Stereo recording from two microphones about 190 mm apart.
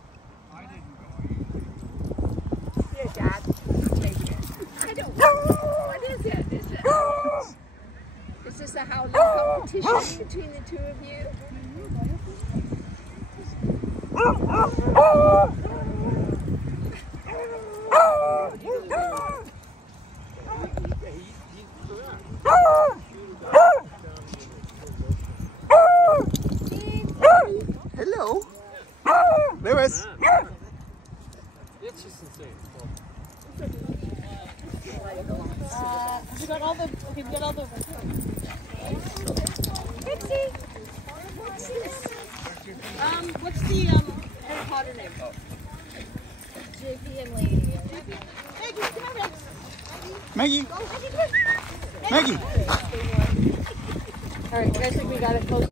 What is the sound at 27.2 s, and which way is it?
Clip-clop, centre (ahead or behind).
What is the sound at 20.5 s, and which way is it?
Clip-clop, 40° left (ahead or behind).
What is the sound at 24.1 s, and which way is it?
Clip-clop, 20° right (ahead or behind).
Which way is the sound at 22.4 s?
Centre (ahead or behind).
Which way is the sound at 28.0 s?
Centre (ahead or behind).